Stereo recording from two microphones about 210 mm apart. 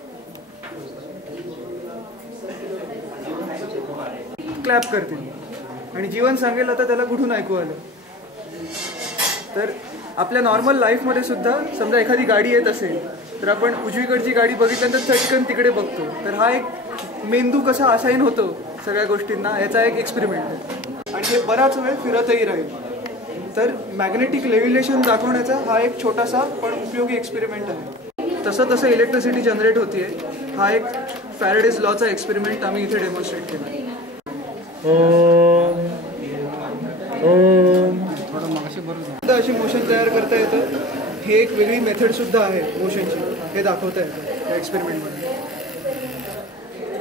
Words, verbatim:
Clap करतील आणि जीवन सांगेल आता त्याला कुठून ऐकू आलं. तर आपल्या नॉर्मल लाईफमध्ये सुद्धा समजा एखादी गाडी येत असेल तर आपण उजवीकडची गाडी बघितल्यानंतर चटकन तिकडे बघतो. तर हा एक मेंदू कसा असाइन होतो सगळ्या गोष्टींना याचा एक एक्सपेरिमेंट आहे आणि हे बराच वेळ फिरतही राहील. तर मॅग्नेटिक लेव्हिलेशन दाखवण्याचा हा एक छोटासा पण उपयोगी एक्सपेरिमेंट आहे. तसं तसं इलेक्ट्रिसिटी जनरेट होतीये. हा एक फॅरेडेज लॉचा एक्सपेरिमेंट आम्ही इथे डेमॉन्स्ट्रेट केला. अशी मोशन तयार करता येतं. हे एक वेगळी मेथड सुद्धा आहे मोशनची, हे दाखवता येतं या एक्सपेरिमेंटमध्ये.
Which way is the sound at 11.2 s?
20° right (ahead or behind).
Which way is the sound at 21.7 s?
15° right (ahead or behind).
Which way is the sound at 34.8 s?
10° right (ahead or behind).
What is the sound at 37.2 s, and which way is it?
Speech, 15° right (ahead or behind).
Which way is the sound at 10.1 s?
10° right (ahead or behind).